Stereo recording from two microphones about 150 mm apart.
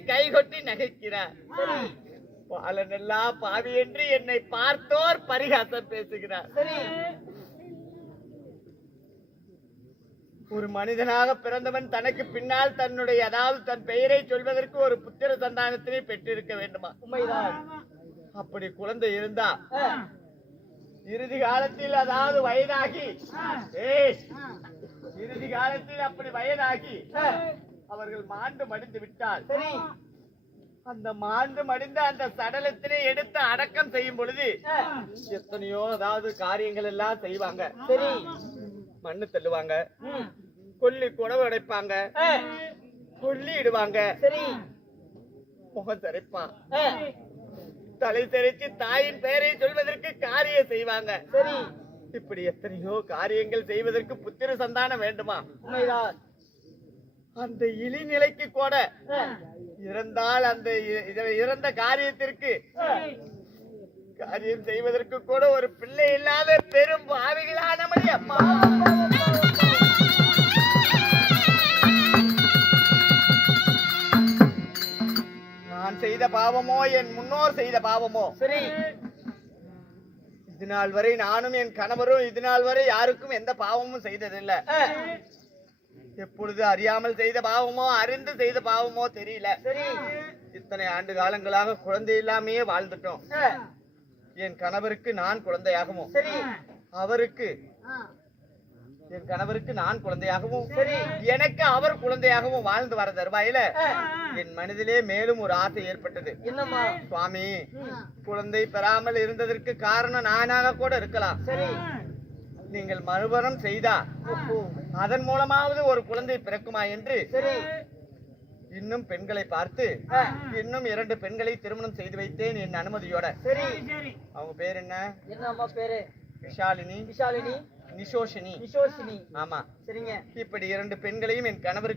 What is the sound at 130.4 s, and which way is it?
A man's voice, 5° right (ahead or behind).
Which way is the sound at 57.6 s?
10° right (ahead or behind).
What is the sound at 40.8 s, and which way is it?
Speech, 5° right (ahead or behind).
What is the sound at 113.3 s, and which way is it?
Speech, 10° right (ahead or behind).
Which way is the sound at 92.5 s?
5° left (ahead or behind).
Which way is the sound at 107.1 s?
10° right (ahead or behind).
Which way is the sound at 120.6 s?
5° right (ahead or behind).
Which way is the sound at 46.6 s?
Centre (ahead or behind).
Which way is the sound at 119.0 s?
Centre (ahead or behind).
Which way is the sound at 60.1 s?
10° right (ahead or behind).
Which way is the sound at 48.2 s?
10° right (ahead or behind).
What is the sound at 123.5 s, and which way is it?
A man's voice, 15° left (ahead or behind).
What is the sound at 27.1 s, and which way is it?
Speech, 20° left (ahead or behind).